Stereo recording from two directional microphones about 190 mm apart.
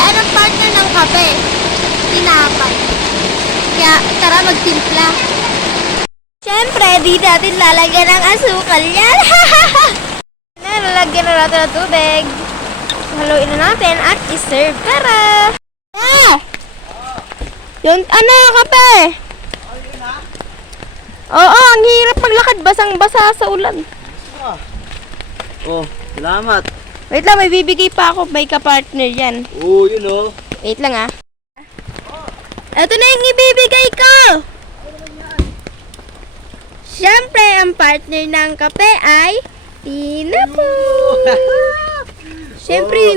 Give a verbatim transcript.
Anong partner ng kape? Tinapay. Kaya, tara magtimpla. Siyempre, di natin lalagyan ng asukal yan. Lalagyan na natin ng tubig. Haluin na natin at i-serve. Tara! Ah! Yung ano, kape? Oo, ang hirap maglakad. Basang-basa sa ulan. Oh, salamat. Wait lang, may bibigay pa ako. May ka-partner yan. Oo, yun oh. Wait lang ah. Ito na yung ibibigay ko. Siyempre, ang partner ng kape ay tinapay. Siyempre,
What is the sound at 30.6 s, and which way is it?
Speech, 5° left (ahead or behind).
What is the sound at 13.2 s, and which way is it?
Speech, 5° left (ahead or behind).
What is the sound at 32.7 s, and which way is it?
Speech, 65° right (ahead or behind).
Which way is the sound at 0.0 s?
15° right (ahead or behind).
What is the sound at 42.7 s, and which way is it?
A woman's voice, 45° right (ahead or behind).